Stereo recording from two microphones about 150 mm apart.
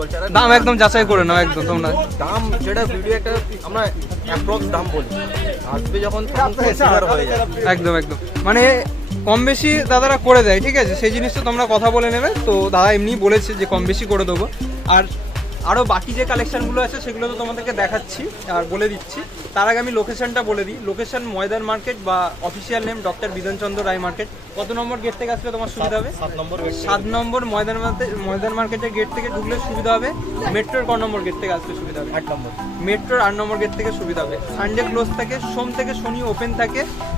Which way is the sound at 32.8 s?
5° left (ahead or behind).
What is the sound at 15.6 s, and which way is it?
Speech, 5° left (ahead or behind).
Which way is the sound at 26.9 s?
5° left (ahead or behind).